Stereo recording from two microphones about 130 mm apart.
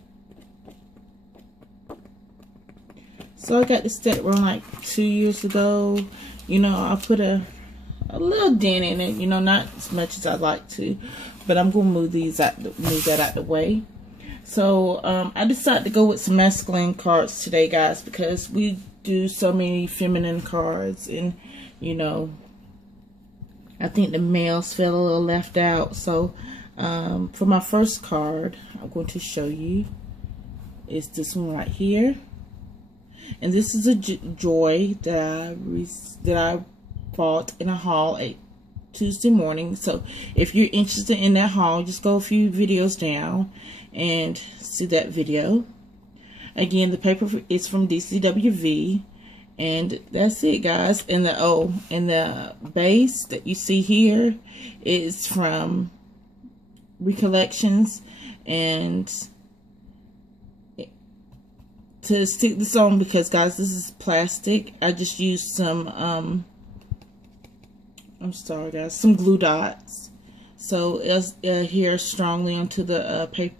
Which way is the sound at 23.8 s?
65° right (ahead or behind).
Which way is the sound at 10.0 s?
65° right (ahead or behind).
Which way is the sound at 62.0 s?
70° right (ahead or behind).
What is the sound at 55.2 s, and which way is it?
Speech, 65° right (ahead or behind).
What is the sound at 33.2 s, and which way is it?
Speech, 65° right (ahead or behind).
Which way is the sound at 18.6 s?
70° right (ahead or behind).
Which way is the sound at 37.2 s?
60° right (ahead or behind).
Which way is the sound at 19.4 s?
50° right (ahead or behind).